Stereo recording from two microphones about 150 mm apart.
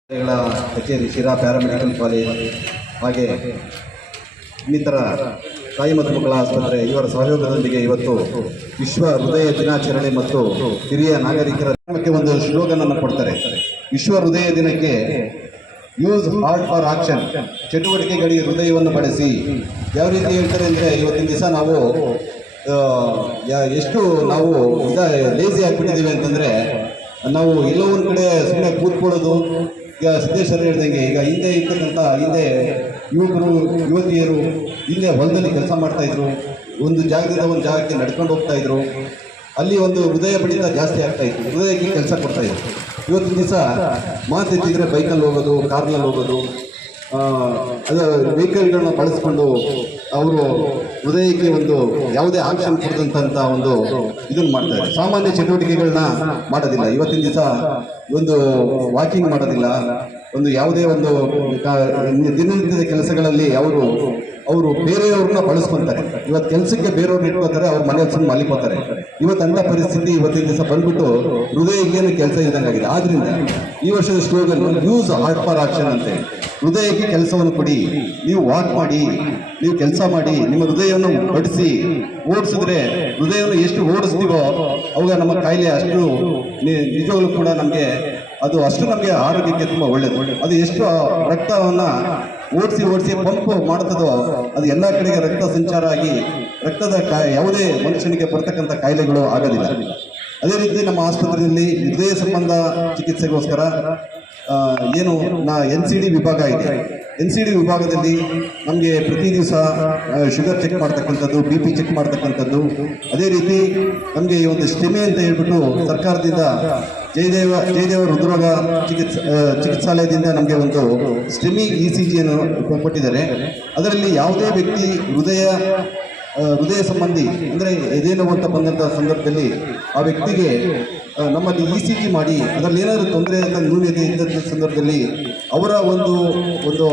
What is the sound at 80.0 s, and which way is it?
A man's voice, 15° right (ahead or behind).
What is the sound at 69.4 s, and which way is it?
A man's voice, 25° right (ahead or behind).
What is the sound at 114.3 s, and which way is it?
A man's voice, 20° left (ahead or behind).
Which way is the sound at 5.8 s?
15° right (ahead or behind).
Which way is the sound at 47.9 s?
15° right (ahead or behind).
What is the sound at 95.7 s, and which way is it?
A man's voice, 25° right (ahead or behind).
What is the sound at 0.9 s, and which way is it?
A man's voice, 10° right (ahead or behind).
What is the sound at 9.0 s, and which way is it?
A man's voice, 20° right (ahead or behind).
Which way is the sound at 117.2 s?
20° left (ahead or behind).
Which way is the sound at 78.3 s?
20° right (ahead or behind).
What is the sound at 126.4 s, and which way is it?
A man's voice, 20° right (ahead or behind).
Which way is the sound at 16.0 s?
25° right (ahead or behind).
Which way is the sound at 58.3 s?
25° right (ahead or behind).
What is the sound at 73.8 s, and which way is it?
A man's voice, 15° left (ahead or behind).